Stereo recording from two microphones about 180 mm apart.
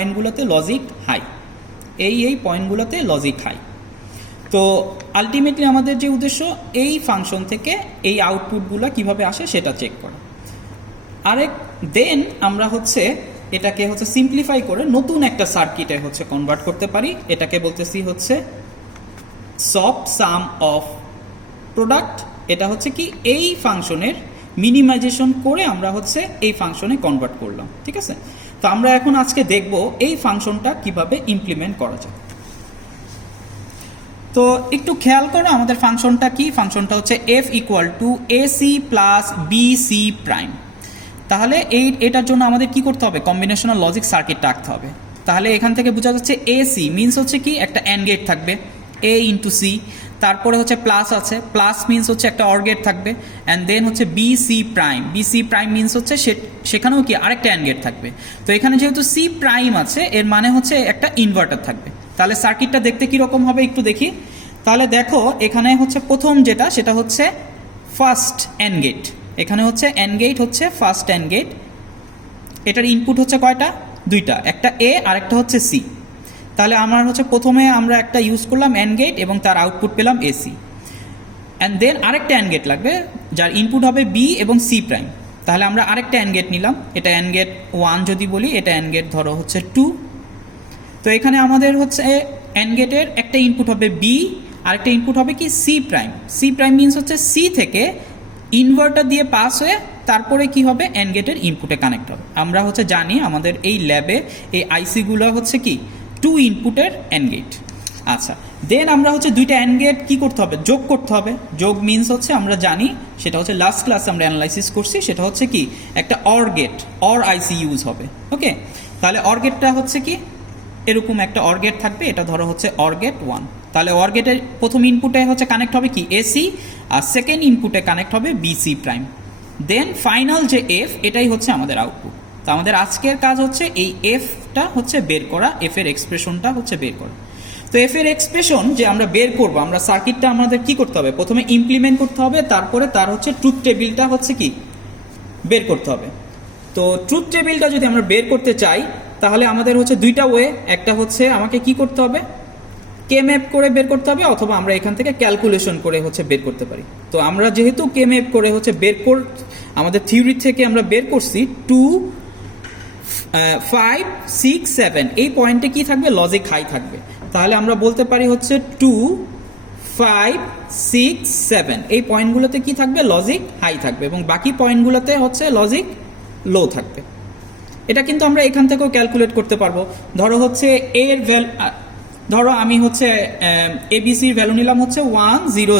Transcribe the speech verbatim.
পয়েন্টগুলোতে logic high, এই এই পয়েন্টগুলোতে logic high. তো আলটিমেটলি আমাদের যে উদ্দেশ্য এই ফাংশন থেকে এই আউটপুটগুলো কিভাবে আসে সেটা চেক করা। আরেক দেন আমরা হচ্ছে এটাকে হচ্ছে সিম্পলিফাই করে নতুন একটা সার্কিটে হচ্ছে কনভার্ট করতে পারি। এটাকে বলতেছি হচ্ছে সব সাম অফ প্রোডাক্ট। এটা হচ্ছে কি এই ফাংশনের মিনিমাইজেশন করে আমরা হচ্ছে এই ফাংশনে কনভার্ট করলাম, ঠিক আছে। তো আমরা এখন আজকে দেখব এই ফাংশনটা কিভাবে ইমপ্লিমেন্ট করা যায়। তো একটু খেয়াল করো আমাদের ফাংশনটা কি, ফাংশনটা হচ্ছে F equal to A C plus B C prime. তাহলে এই এটার জন্য আমাদের কি করতে হবে, কম্বিনেশনাল লজিক সার্কিট রাখতে হবে। তাহলে এখান থেকে বোঝা যাচ্ছে এ সি মিনস হচ্ছে কি একটা অ্যান্ড গেট থাকবে, এ ইন্টু সি, তারপরে হচ্ছে প্লাস আছে, প্লাস মিনস হচ্ছে একটা অর গেট থাকবে, অ্যান্ড দেন হচ্ছে B C prime, B C prime means হচ্ছে সেখানেও কি আরেকটা অ্যান্ড গেট থাকবে। তো এখানে যেহেতু সি প্রাইম আছে এর মানে হচ্ছে একটা ইনভার্টার থাকবে। তাহলে সার্কিটটা দেখতে কীরকম হবে একটু দেখি। তাহলে দেখো এখানে হচ্ছে প্রথম যেটা সেটা হচ্ছে ফার্স্ট অ্যান্ড গেট, এখানে হচ্ছে অ্যান্ড গেট হচ্ছে ফার্স্ট অ্যান্ড গেট, এটার ইনপুট হচ্ছে কয়টা, দুইটা, একটা এ আর একটা হচ্ছে সি। তাহলে আমার হচ্ছে প্রথমে আমরা একটা ইউজ করলাম অ্যান্ড গেট এবং তার আউটপুট পেলাম এসি, অ্যান্ড দেন আরেকটা অ্যান্ড গেট লাগবে যার ইনপুট হবে বি এবং সি প্রাইম। তাহলে আমরা আরেকটা অ্যান্ড গেট নিলাম, এটা অ্যান্ড গেট ওয়ান যদি বলি, এটা অ্যান্ড গেট ধরো হচ্ছে টু। তো এখানে আমাদের হচ্ছে অ্যান্ড গেটের একটা ইনপুট হবে বি, আরেকটা ইনপুট হবে কি C prime. C prime means হচ্ছে সি থেকে ইনভার্টার দিয়ে পাস হয়ে তারপরে কি হবে অ্যান্ড গেটের ইনপুটে কানেক্ট হবে। আমরা হচ্ছে জানি আমাদের এই ল্যাবে এই আইসিগুলো হচ্ছে কি টু ইনপুটের অ্যান্ড গেট। আচ্ছা, দেন আমরা হচ্ছে দুইটা অ্যান্ড গেট কি করতে হবে, যোগ করতে হবে। যোগ মিনস হচ্ছে আমরা জানি সেটা হচ্ছে লাস্ট ক্লাসে আমরা অ্যানালাইসিস করছি, সেটা হচ্ছে কি একটা or gate, or IC use হবে। ওকে, তাহলে অর গেটটা হচ্ছে কি এরকম একটা অর গেট থাকবে, এটা ধরো হচ্ছে অর গেট ওয়ান। তাহলে অর গেটের প্রথম ইনপুটে হচ্ছে কানেক্ট হবে কি এসি, আর সেকেন্ড ইনপুটে কানেক্ট হবে বিসি প্রাইম। দেন ফাইনাল যে এফ, এটাই হচ্ছে আমাদের আউটপুট। তো আমাদের আজকের কাজ হচ্ছে এই এফটা হচ্ছে বের করা, এফ এর এক্সপ্রেশনটা হচ্ছে বের করা। তো এফ এর এক্সপ্রেশন যে আমরা বের করবো, আমরা সার্কিটটা আমাদের কি করতে হবে, প্রথমে ইমপ্লিমেন্ট করতে হবে, তারপরে তার হচ্ছে ট্রুথ টেবিলটা হচ্ছে কি বের করতে হবে। তো ট্রুথ টেবিলটা যদি আমরা বের করতে চাই তাহলে আমাদের হচ্ছে দুইটা ওয়ে, একটা হচ্ছে আমাকে কি করতে হবে কে ম্যাপ করে বের করতে হবে, অথবা আমরা এখান থেকে ক্যালকুলেশন করে হচ্ছে বের করতে পারি। তো আমরা যেহেতু কে ম্যাপ করে হচ্ছে বের কর আমাদের থিওরি থেকে আমরা বের করছি টু ফাইভ সিক্স সেভেন এই পয়েন্টে কি থাকবে, লজিক হাই থাকবে। তাহলে আমরা বলতে পারি হচ্ছে টু ফাইভ সিক্স সেভেন এই পয়েন্টগুলোতে কি থাকবে, লজিক হাই থাকবে, এবং বাকি পয়েন্টগুলোতে হচ্ছে লজিক লো থাকবে। এটা কিন্তু আমরা এখান থেকেও ক্যালকুলেট করতে পারবো। ধরো হচ্ছে এর ভ্যালু, ধরো আমি হচ্ছে এবিসির ভ্যালু নিলাম হচ্ছে ওয়ান জিরো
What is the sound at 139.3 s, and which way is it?
A man's voice, 55° right (ahead or behind).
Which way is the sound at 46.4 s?
50° right (ahead or behind).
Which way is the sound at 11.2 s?
50° right (ahead or behind).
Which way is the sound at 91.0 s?
50° right (ahead or behind).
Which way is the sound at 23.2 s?
45° right (ahead or behind).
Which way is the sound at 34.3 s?
45° right (ahead or behind).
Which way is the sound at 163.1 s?
60° right (ahead or behind).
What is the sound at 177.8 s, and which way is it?
A woman's voice, 50° right (ahead or behind).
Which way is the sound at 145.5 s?
45° right (ahead or behind).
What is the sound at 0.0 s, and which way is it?
A man's voice, 45° right (ahead or behind).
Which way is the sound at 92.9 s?
55° right (ahead or behind).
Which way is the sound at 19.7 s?
45° right (ahead or behind).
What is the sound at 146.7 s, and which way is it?
A man's voice, 55° right (ahead or behind).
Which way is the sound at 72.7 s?
50° right (ahead or behind).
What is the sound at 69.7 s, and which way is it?
A man's voice, 50° right (ahead or behind).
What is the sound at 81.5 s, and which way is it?
A man's voice, 50° right (ahead or behind).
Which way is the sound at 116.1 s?
45° right (ahead or behind).